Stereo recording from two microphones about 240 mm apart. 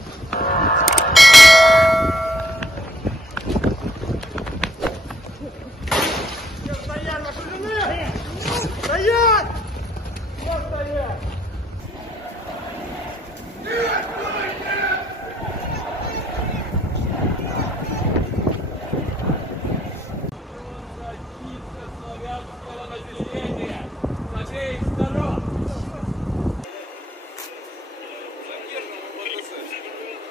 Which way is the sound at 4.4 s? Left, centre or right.
Centre.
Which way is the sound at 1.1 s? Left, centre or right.
Centre.